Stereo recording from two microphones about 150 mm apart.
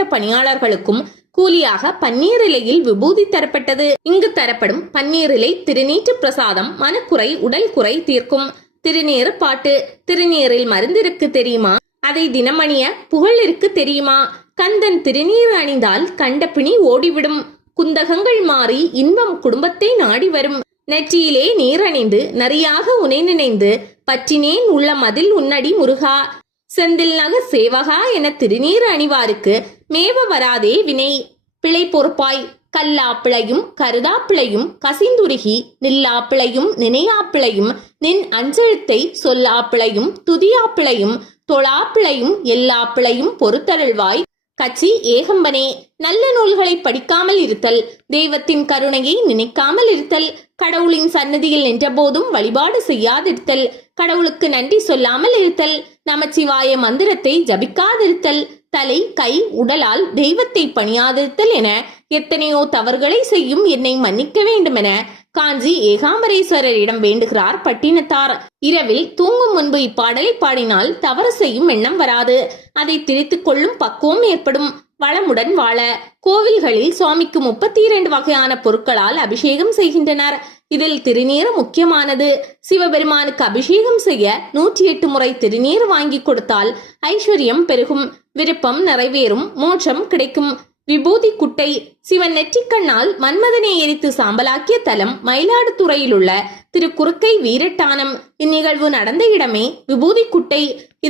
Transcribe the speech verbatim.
பணியாளர்களுக்கும் கூலியாக பன்னீர் இலையில் விபூதி தரப்பட்டது. இங்கு தரப்படும் பன்னீர் இலை திருநீற்று பிரசாதம் மனக்குறை உடல் குறை தீர்க்கும். திருநீர் பாட்டு. திருநீரில் மருந்திருக்கு தெரியுமா? அதை தினமணிய புகழிற்கு தெரியுமா? கந்தன் திருநீர் அணிந்தால் கண்ட பிணி ஓடிவிடும். குந்தகங்கள் மாறி இன்பம் குடும்பத்தை நாடி வரும். நெற்றியிலே நீரணிந்து நரியாக உனை நினைந்து பற்றினேன் உள்ள மதில் உன்னடி முருகா. செந்தில் நகர் சேவகா என திருநீர் அணிவாருக்கு மேவ வராதே வினை. பிழை பொறுப்பாய். கல்லாப்பிளையும் கருதாப்பிளையும் கசிந்துருகி நில்லாப்பிளையும் நினையாப்பிளையும் நின் அஞ்செழுத்தை சொல்லாப்பிளையும் துதியாப்பிளையும் தொழாப்பிளையும் எல்லாப்பிளையும் பொறுத்தருள்வாய். கச்சி ஏகம்பனே. நல்ல நூல்களை படிக்காமல் இருத்தல், தெய்வத்தின் கருணையை நினைக்காமல் இருத்தல், கடவுளின் சன்னதியில் நின்ற போதும் வழிபாடு செய்யாதிருத்தல், கடவுளுக்கு நன்றி சொல்லாமல் இருத்தல், நமச்சிவாய மந்திரத்தை ஜபிக்காதிருத்தல், தலை கை உடலால் தெய்வத்தை பணியாதிருத்தல் என எத்தனையோ தவறுகளை செய்யும் என்னை மன்னிக்க வேண்டுமென காஞ்சி ஏகாம்பரேஸ்வரரிடம் வேண்டுகிறார் பட்டினத்தார். இரவில் தூங்கும் முன்பு இப்பாடலை பாடினால் தவறு செய்யும் எண்ணம் வராது. அதை திரித்துக் கொள்ளும் பக்குவம் ஏற்படும். வளமுடன் வாழ. கோவில்களில் சுவாமிக்கு முப்பத்தி இரண்டு வகையான பொருட்களால் அபிஷேகம் செய்கின்றனர். இதில் திருநீர் முக்கியமானது. சிவபெருமானுக்கு அபிஷேகம் செய்ய நூற்றி எட்டு முறை திருநீர் வாங்கி கொடுத்தால் ஐஸ்வர்யம் பெருகும், விருப்பம் நிறைவேறும், மோட்சம் கிடைக்கும். விபூதி குட்டை. சிவன் நெற்றிக்கண்ணால் மன்மதனை எரித்து சாம்பலாக்கிய தலம் மயிலாடுதுறையில் உள்ள திரு குறுக்கை வீரட்டானம். இந்நிகழ்வு நடந்த இடமே விபூதி குட்டை.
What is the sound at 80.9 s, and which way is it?
A woman's voice, 35° right (ahead or behind).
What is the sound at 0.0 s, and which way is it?
A woman's voice, 40° right (ahead or behind).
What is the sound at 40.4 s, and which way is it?
A woman's voice, 35° right (ahead or behind).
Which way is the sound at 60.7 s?
35° right (ahead or behind).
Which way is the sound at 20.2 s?
45° right (ahead or behind).